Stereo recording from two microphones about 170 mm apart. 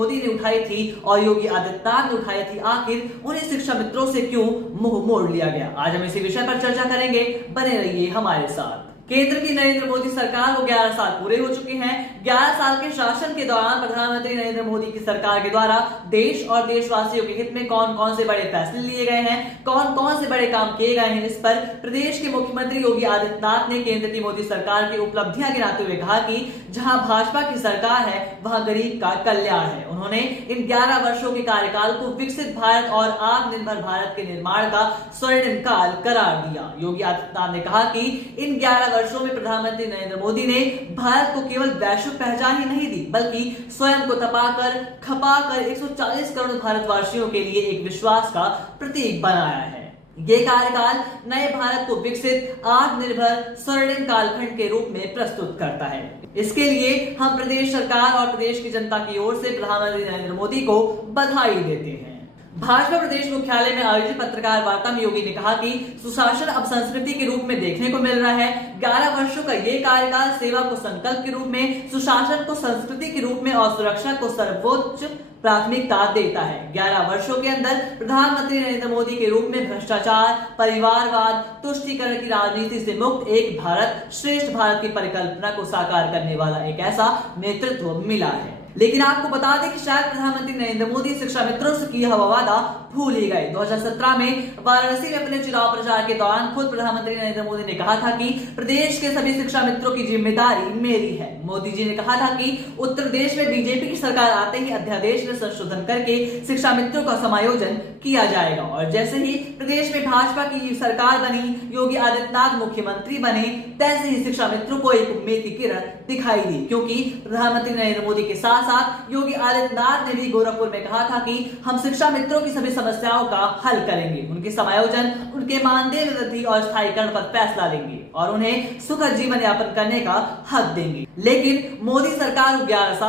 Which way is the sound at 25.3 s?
15° right (ahead or behind).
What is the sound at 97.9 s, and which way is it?
A woman's voice, 15° right (ahead or behind).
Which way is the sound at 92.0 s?
15° right (ahead or behind).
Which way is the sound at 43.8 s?
15° right (ahead or behind).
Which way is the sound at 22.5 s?
15° right (ahead or behind).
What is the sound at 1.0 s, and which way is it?
A man's voice, 15° right (ahead or behind).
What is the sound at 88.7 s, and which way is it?
A woman's voice, 15° right (ahead or behind).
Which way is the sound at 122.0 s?
15° right (ahead or behind).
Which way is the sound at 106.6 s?
15° right (ahead or behind).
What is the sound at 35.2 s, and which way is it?
A woman's voice, 15° right (ahead or behind).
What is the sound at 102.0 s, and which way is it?
A woman's voice, 15° right (ahead or behind).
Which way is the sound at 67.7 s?
15° right (ahead or behind).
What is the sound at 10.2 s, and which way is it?
A man's voice, 15° right (ahead or behind).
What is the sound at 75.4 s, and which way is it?
A woman's voice, 15° right (ahead or behind).